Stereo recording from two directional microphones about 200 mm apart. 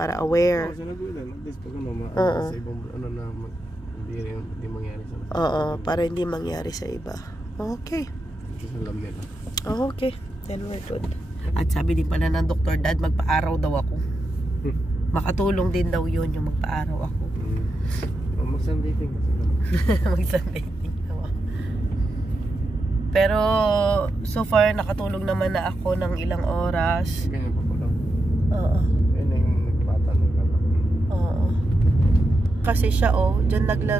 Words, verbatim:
para aware. Oo, sinabi ko lang, at least pag ano, uh-uh. sa ibang ano na hindi, hindi mangyari sa iba. Oo, para hindi mangyari sa iba. Okay. Okay, then we're good. At sabi din pala ng Doctor Dad, magpa-araw daw ako. Makatulong din daw yun, yung magpa-araw ako. Hmm. Oh, mag-sundating. Mag-sundating daw ako. Pero, so far, nakatulog naman na ako ng ilang oras. Ganyan pa po lang. Oo. Yan na yung nagpatan. Oo. Kasi siya, oh, dyan naglaro.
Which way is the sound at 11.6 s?
Centre (ahead or behind).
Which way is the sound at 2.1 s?
20° left (ahead or behind).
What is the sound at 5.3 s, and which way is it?
Speech, 20° left (ahead or behind).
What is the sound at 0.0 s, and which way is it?
Speech, 15° left (ahead or behind).